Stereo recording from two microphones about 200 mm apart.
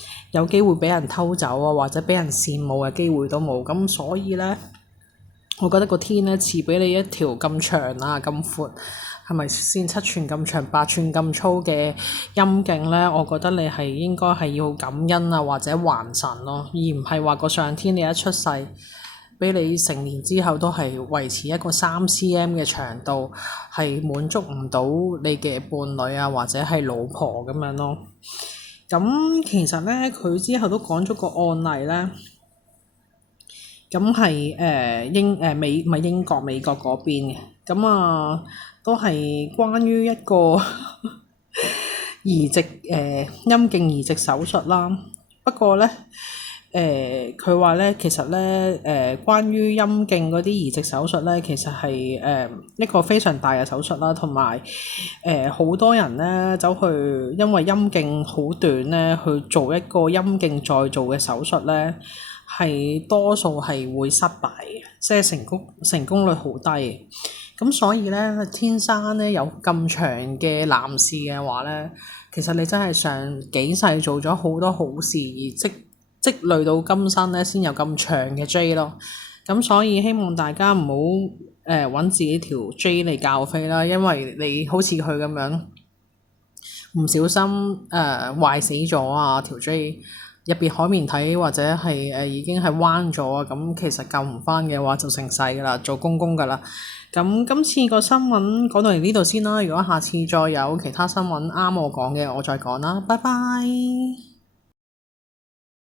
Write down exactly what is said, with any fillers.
有機會俾人偷走啊，或者俾人羨慕嘅機會都冇。咁所以咧，我覺得個天咧賜俾你一條咁長啊、咁闊，係咪先七寸咁長、八寸咁粗嘅陰莖咧？我覺得你係應該係要感恩啊，或者還神咯，而唔係話個上天你一出世俾你成年之後都係維持一個三 cm 嘅長度，係滿足唔到你嘅伴侶啊，或者係老婆咁樣咯。咁其實咧，佢之後都講咗個案例咧。咁係誒英誒美唔係英國美國嗰邊嘅，咁啊都係關於一個移植誒陰莖移植手術啦。不過咧誒佢話咧，其實咧誒、呃、關於陰莖嗰啲移植手術咧，其實係誒、呃、一個非常大嘅手術啦，同埋誒好多人咧走去因為陰莖好短咧去做一個陰莖再造嘅手術咧。係多數係會失敗嘅，即係成功成功率好低嘅。咁所以咧，天生咧有咁長嘅男士嘅話咧，其實你真係上幾世做咗好多好事，而積積累到今生咧先有咁長嘅 J 咯。咁所以希望大家唔好誒揾自己條 J 嚟教飛啦，因為你好似佢咁樣唔小心誒、呃、壞死咗啊條 J。入邊海綿體或者係誒、呃、已經係彎咗啊，咁其實救唔翻嘅話就成世噶啦，做公公噶啦。咁今次個新聞講到嚟呢度先啦，如果下次再有其他新聞啱我講嘅，我再講啦，拜拜。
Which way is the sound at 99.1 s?
15° left (ahead or behind).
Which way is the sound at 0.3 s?
30° left (ahead or behind).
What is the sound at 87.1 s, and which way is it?
Speech, 20° left (ahead or behind).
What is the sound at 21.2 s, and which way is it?
Speech, 20° left (ahead or behind).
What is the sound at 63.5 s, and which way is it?
Speech, 20° left (ahead or behind).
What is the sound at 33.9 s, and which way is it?
Speech, 35° left (ahead or behind).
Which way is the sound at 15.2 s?
20° left (ahead or behind).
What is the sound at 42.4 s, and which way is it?
Speech, 35° left (ahead or behind).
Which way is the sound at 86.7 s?
20° left (ahead or behind).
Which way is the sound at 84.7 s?
15° left (ahead or behind).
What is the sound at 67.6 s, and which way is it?
A woman's voice, 20° left (ahead or behind).